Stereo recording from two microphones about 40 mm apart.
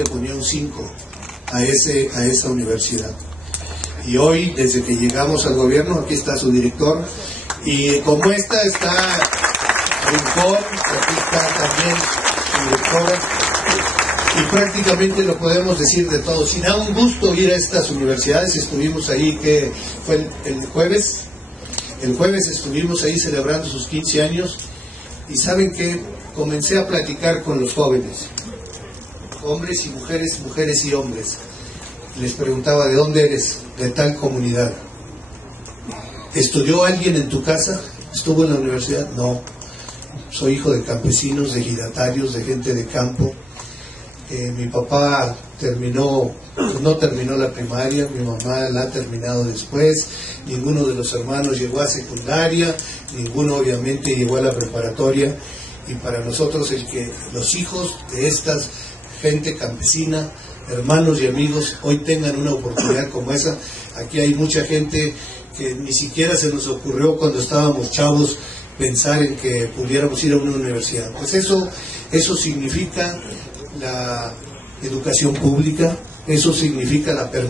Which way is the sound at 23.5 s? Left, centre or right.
Left.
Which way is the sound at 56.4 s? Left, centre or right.
Centre.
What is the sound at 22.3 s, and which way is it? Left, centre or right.
A man's voice, left.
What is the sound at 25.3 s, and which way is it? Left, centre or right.
A man's voice, centre.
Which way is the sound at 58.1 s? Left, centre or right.
Centre.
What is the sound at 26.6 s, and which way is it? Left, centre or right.
A man's voice, centre.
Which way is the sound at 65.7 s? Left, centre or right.
Centre.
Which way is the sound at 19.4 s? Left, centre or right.
Centre.